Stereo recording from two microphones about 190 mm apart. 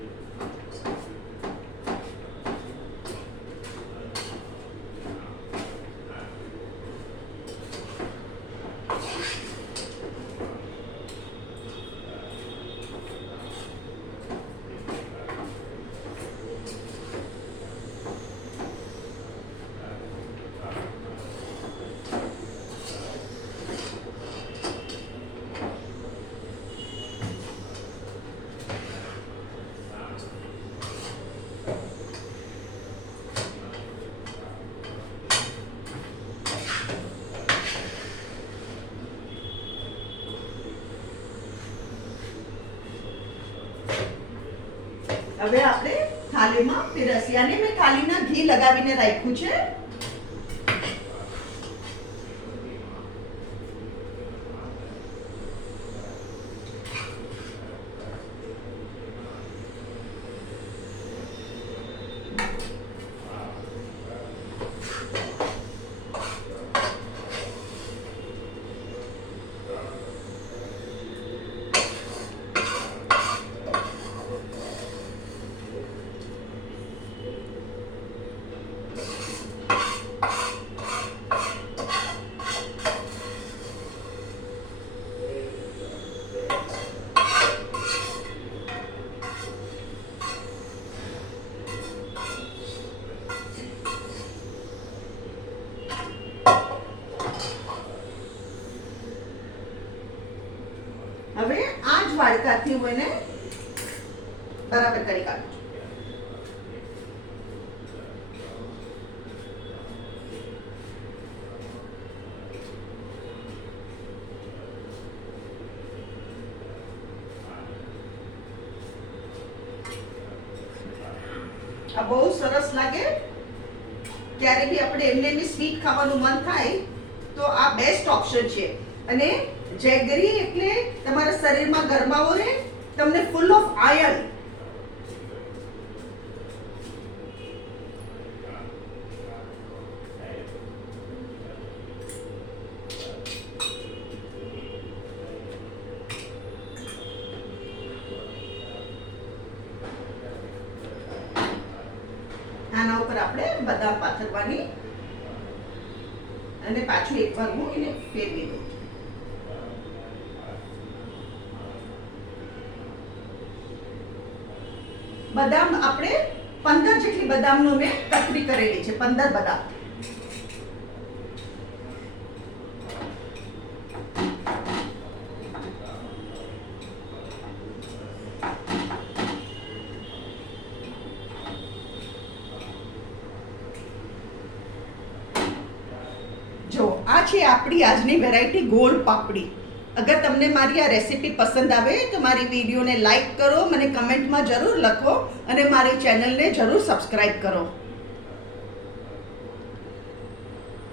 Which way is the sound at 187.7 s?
45° left (ahead or behind).